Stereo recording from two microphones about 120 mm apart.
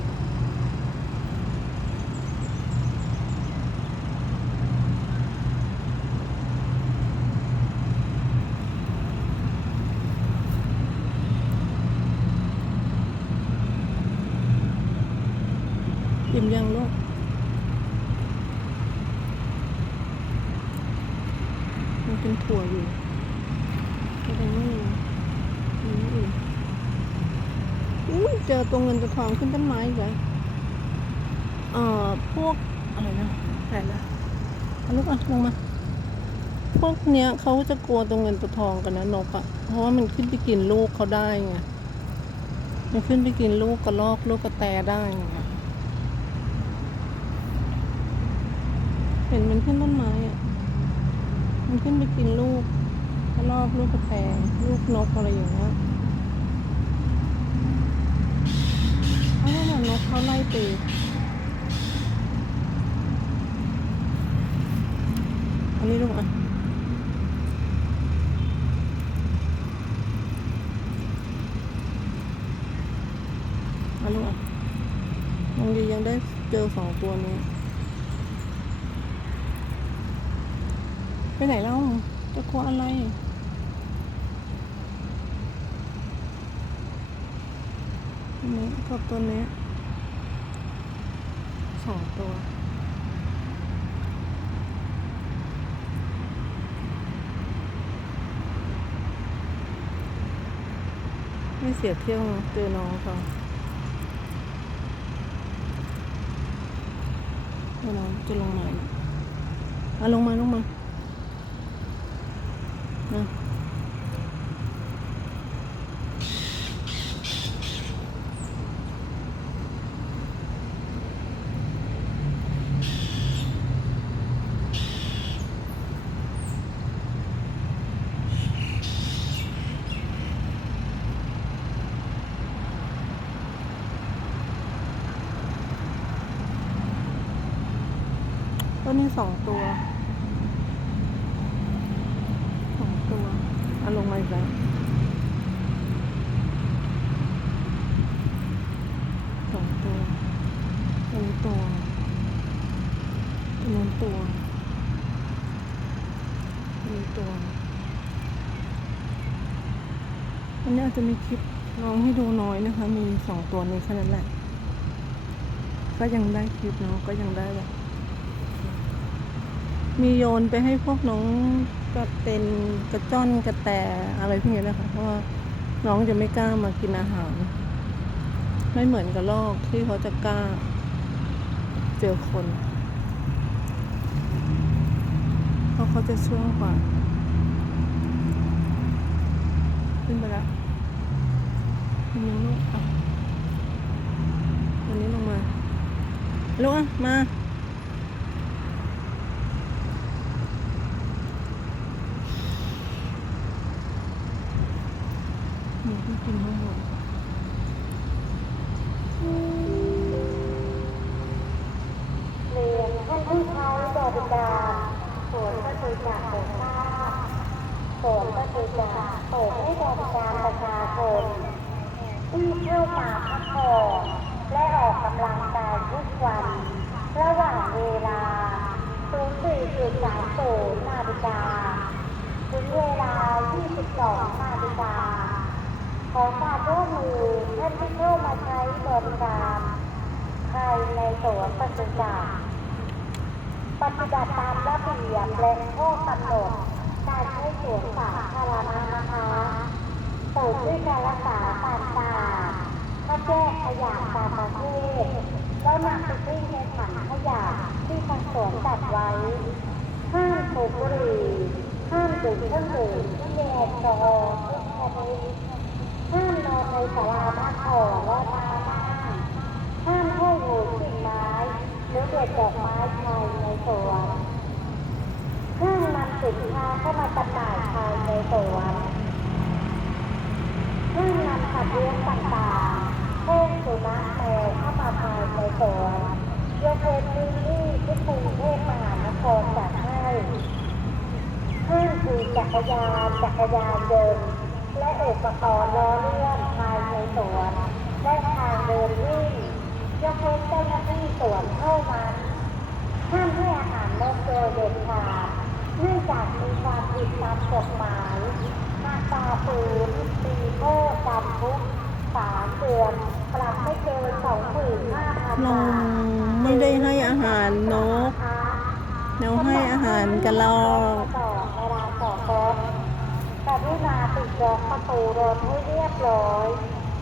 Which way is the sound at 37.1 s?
40° left (ahead or behind).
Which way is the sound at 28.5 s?
30° left (ahead or behind).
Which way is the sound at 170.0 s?
10° left (ahead or behind).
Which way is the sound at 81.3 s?
40° left (ahead or behind).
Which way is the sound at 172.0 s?
20° left (ahead or behind).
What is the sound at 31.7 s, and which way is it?
Speech, 20° left (ahead or behind).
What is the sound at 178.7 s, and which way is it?
Speech, 10° left (ahead or behind).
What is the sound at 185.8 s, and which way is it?
Speech, 25° left (ahead or behind).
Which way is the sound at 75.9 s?
35° left (ahead or behind).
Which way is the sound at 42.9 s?
40° left (ahead or behind).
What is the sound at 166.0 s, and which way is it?
Speech, 15° left (ahead or behind).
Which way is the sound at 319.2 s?
20° left (ahead or behind).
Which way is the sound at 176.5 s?
5° left (ahead or behind).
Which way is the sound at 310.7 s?
5° left (ahead or behind).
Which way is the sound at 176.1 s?
20° left (ahead or behind).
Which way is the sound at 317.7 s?
10° left (ahead or behind).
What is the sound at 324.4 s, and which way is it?
Speech, centre (ahead or behind).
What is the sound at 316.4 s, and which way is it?
Speech, 20° left (ahead or behind).